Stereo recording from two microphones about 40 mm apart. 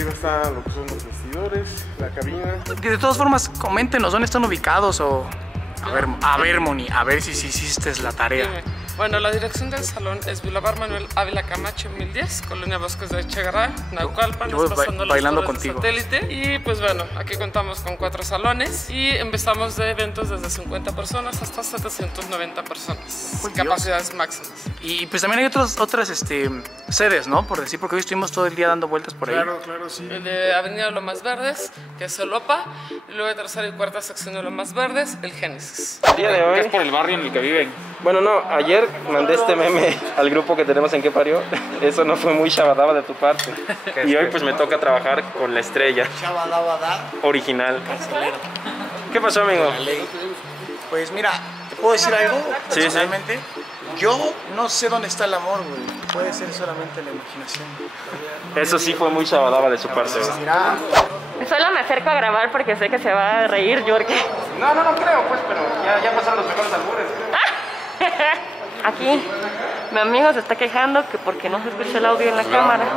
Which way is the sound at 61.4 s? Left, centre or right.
Right.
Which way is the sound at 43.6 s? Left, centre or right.
Centre.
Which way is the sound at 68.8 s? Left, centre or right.
Centre.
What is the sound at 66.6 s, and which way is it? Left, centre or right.
Bow-wow, centre.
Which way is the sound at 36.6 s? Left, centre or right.
Left.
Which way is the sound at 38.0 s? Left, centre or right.
Centre.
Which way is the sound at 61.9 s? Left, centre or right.
Centre.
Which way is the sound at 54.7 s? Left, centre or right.
Centre.